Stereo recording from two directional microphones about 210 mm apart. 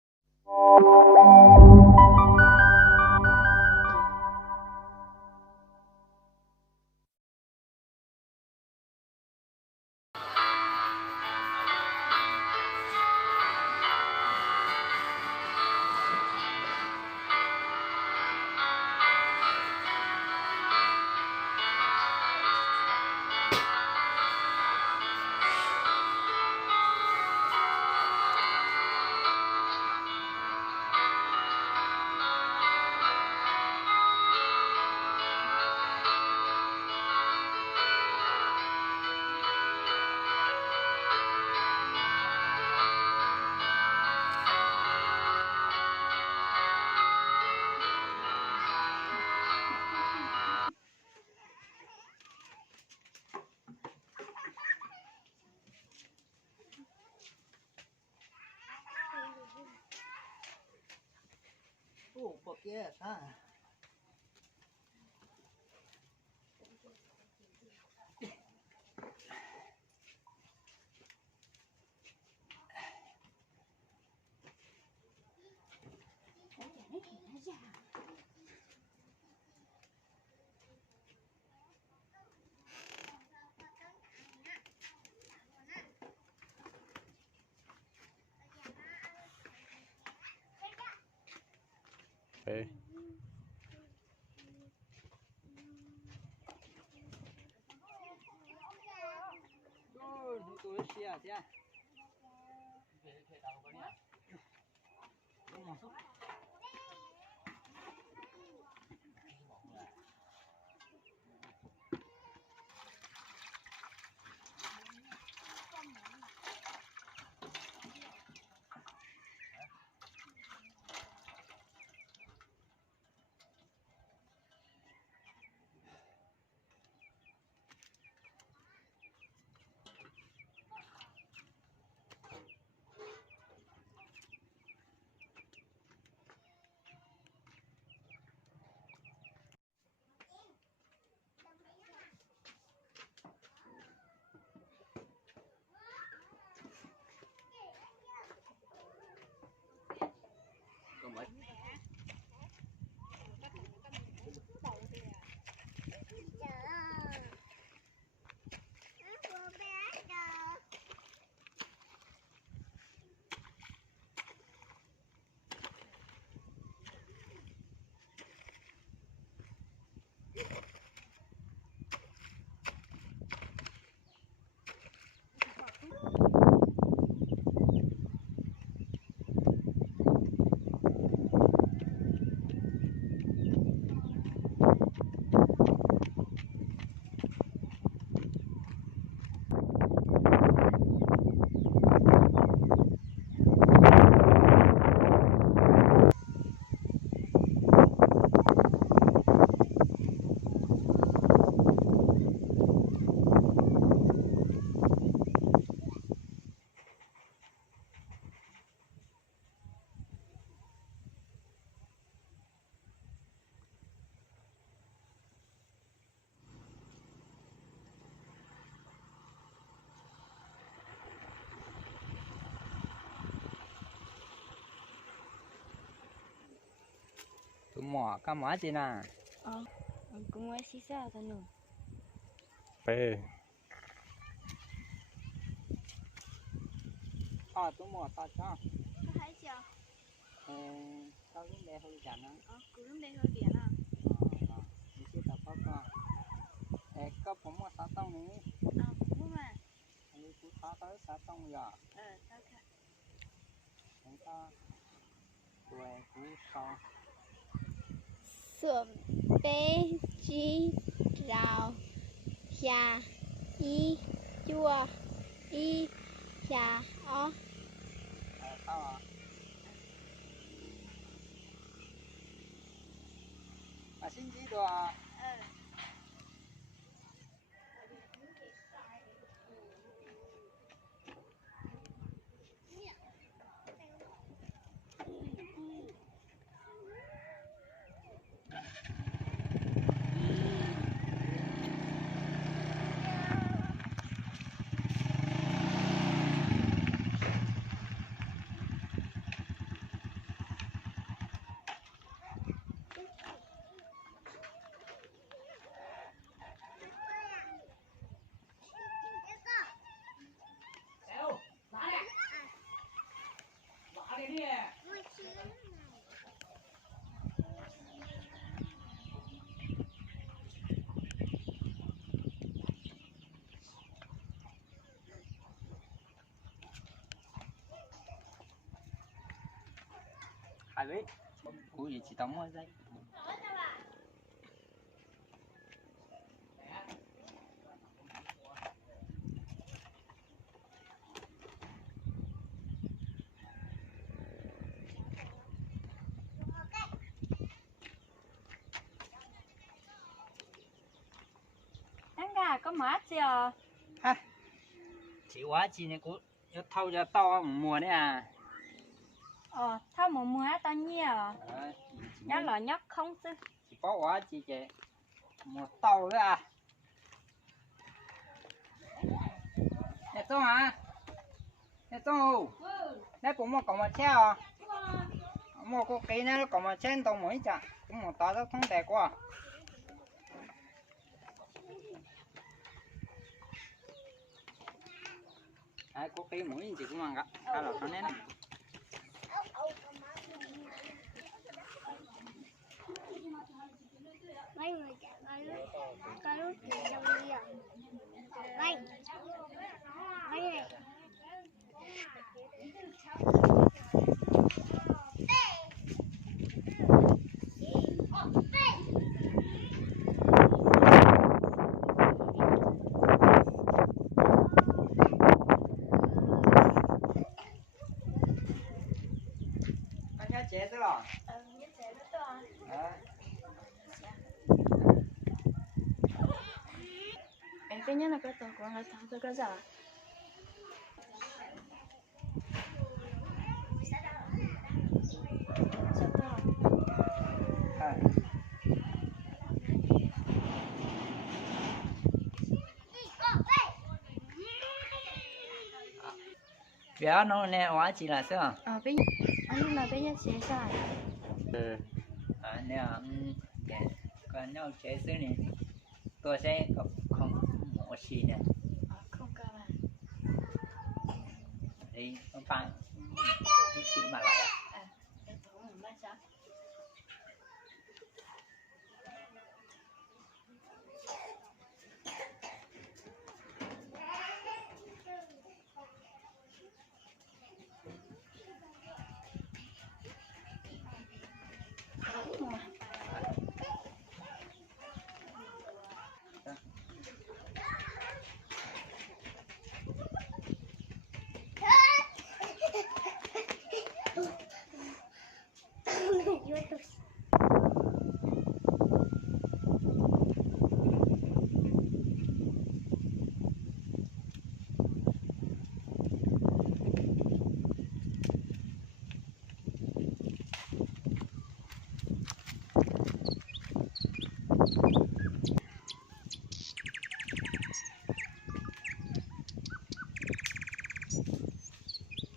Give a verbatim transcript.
Oh, yes, huh? Okay. Tôi xia xia. Mỏ cam má gì nè? Ờ, cũng mới xí xa thôi nè. Phê. À, tôi mỏ ta cho. Có thấy chưa? Ờ, tao lúc đây hơi chán á. Ờ, cứ lúc đây hơi biển à. Ờ, đi xí tao có có. Ê, có bóng mỏ xá tông nữa. Ờ, đúng mà. Anh đi cũng xá tới xá tông rồi. Ờ, sao cả. Chúng ta quay cũng sao. Chuẩn bị chỉ rào xà y chua y xà ó. Sao à? À xin chỉ đồ à? hai biết ủa gì chị Tống ở đây anh gà có mát chưa ha chị quá chị này cũng thâu cho to mùa đấy à. Ờ, thâu một mùa to nhiều à, đó là nhóc không chứ chị có quá chị chị một tàu đấy à nè tôi hả nè tôi nè cũng một cọng mà treo à một cái cây này nó cọng mà trên tàu mỗi chả cũng một tàu rất không đẹp quá đấy có cây mũi chị cũng ăn cả hay là nó nè mấy người chạy coi lúc coi lúc gì đâu đi à đây đây này anh nhớ chế thế rồi ừ nhớ chế thế rồi cái nhất là cái tổ của người ta tôi có giờ béo nó nè hóa chỉ là sao à bây anh là bây giờ chế sao ừ à nè cái còn nhau chế xứ này tôi sẽ không một xí nè không cơ mà đi không phải cái chị mà lại à cái thú mình bắt sao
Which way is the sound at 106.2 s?
Centre (ahead or behind).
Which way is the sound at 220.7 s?
25° left (ahead or behind).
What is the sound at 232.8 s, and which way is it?
Speech, 10° left (ahead or behind).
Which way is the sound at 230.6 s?
10° right (ahead or behind).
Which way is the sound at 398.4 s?
40° right (ahead or behind).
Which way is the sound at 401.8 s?
5° left (ahead or behind).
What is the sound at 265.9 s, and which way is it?
Vehicle, 50° left (ahead or behind).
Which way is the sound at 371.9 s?
15° right (ahead or behind).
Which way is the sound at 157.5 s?
40° right (ahead or behind).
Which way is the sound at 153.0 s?
35° right (ahead or behind).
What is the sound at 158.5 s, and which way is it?
Children playing, 40° right (ahead or behind).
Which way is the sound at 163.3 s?
5° left (ahead or behind).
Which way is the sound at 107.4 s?
10° right (ahead or behind).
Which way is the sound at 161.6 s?
20° right (ahead or behind).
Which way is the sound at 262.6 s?
25° right (ahead or behind).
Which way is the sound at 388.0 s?
35° right (ahead or behind).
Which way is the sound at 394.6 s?
40° right (ahead or behind).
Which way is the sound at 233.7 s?
10° left (ahead or behind).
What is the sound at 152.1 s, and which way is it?
Clip-clop, 35° right (ahead or behind).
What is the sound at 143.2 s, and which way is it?
Dog, 30° left (ahead or behind).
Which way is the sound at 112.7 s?
5° right (ahead or behind).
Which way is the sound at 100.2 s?
5° left (ahead or behind).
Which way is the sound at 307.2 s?
45° left (ahead or behind).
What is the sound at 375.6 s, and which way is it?
Speech, 5° right (ahead or behind).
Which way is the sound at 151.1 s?
35° right (ahead or behind).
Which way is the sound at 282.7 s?
30° right (ahead or behind).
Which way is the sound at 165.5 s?
25° left (ahead or behind).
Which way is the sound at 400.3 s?
40° right (ahead or behind).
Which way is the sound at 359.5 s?
10° left (ahead or behind).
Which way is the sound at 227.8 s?
5° right (ahead or behind).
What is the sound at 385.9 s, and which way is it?
Speech, 5° right (ahead or behind).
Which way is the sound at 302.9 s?
Centre (ahead or behind).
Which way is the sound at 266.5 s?
25° right (ahead or behind).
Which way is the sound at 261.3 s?
25° right (ahead or behind).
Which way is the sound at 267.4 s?
45° left (ahead or behind).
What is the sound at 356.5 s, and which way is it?
Speech, 5° right (ahead or behind).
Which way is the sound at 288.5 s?
5° left (ahead or behind).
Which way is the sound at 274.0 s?
15° right (ahead or behind).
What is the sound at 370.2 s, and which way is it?
Speech, 15° right (ahead or behind).